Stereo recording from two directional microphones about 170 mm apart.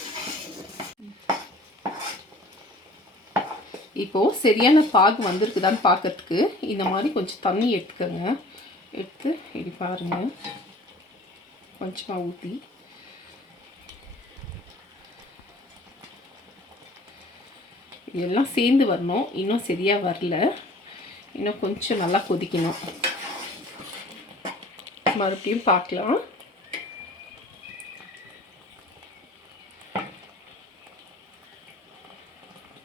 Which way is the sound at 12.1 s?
40° left (ahead or behind).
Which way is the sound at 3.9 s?
25° left (ahead or behind).